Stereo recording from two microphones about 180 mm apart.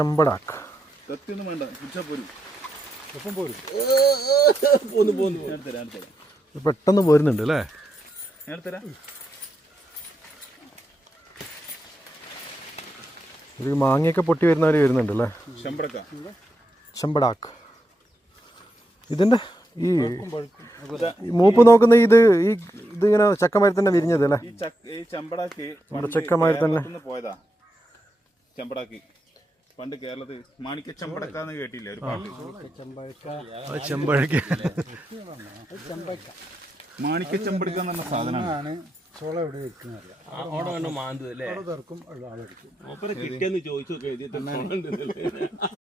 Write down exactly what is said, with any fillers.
ചെമ്പടാക്ക് കത്തിയൊന്നും വേണ്ട പെട്ടെന്ന് പോരുന്നുണ്ട് അല്ലേ? ഒരു മാങ്ങയൊക്കെ പൊട്ടി വരുന്നവര് വരുന്നുണ്ട് അല്ലേ? ചെമ്പടാക്ക്. ഇതിന്റെ ഈ മൂപ്പ് നോക്കുന്ന ഇത് ഈ ഇത് ഇങ്ങനെ ചക്കമാരി തന്നെ വിരിഞ്ഞത് അല്ലേ? ചക്കമാരി തന്നെ പോയതാ ചെമ്പടാക്ക്. പണ്ട് കേരളത്തിൽ മാണിക്ക ചെമ്പടക്കാന്ന് കേട്ടില്ലേ ഒരു പാട്ട്? ചെമ്പഴക്ക മാണിക്ക ചെമ്പടക്ക എന്ന് പറഞ്ഞ സാധനമാണ്. കിട്ടിയെന്ന് ചോദിച്ചു.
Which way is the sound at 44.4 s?
60° left (ahead or behind).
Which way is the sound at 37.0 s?
65° right (ahead or behind).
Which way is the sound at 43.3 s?
50° left (ahead or behind).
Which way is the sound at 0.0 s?
20° left (ahead or behind).